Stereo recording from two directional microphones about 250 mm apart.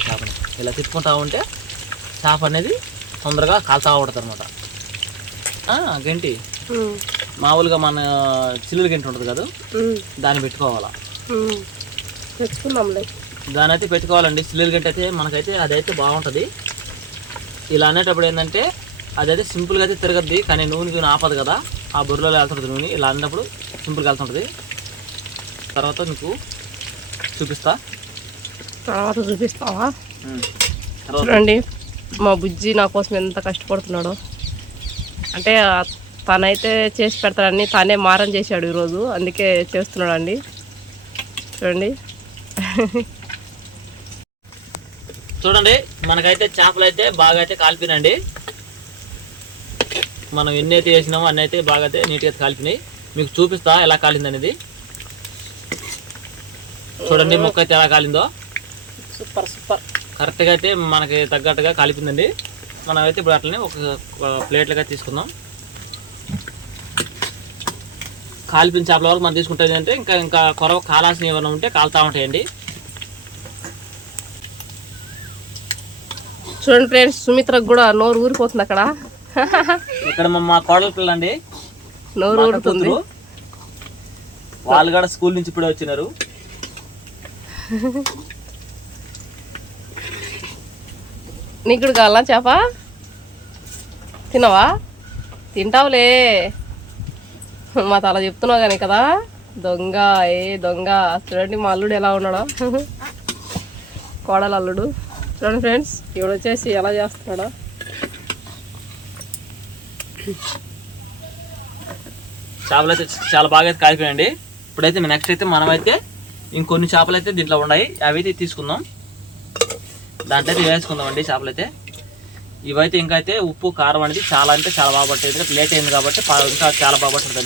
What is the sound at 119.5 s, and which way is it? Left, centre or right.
Dishes, centre.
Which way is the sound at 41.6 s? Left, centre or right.
Centre.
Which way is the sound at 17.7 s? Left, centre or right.
Centre.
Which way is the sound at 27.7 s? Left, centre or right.
Centre.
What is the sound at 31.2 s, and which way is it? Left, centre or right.
Speech, centre.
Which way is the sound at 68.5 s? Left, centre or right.
Centre.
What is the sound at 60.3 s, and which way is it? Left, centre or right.
A man's voice, right.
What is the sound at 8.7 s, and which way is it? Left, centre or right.
Speech, right.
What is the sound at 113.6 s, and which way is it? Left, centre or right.
A man's voice, centre.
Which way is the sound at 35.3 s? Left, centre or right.
Centre.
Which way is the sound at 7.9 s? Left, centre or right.
Right.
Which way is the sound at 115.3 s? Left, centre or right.
Centre.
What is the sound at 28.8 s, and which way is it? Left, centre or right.
Speech, centre.